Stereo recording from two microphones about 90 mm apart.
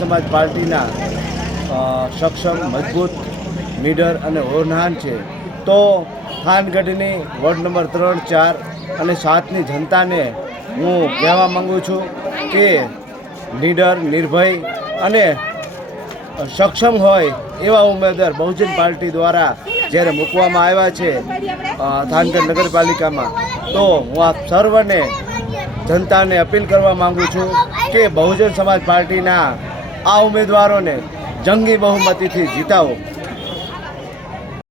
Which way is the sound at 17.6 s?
65° right (ahead or behind).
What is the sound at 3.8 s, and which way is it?
A man's voice, 60° right (ahead or behind).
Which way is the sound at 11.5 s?
60° right (ahead or behind).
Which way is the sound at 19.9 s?
50° right (ahead or behind).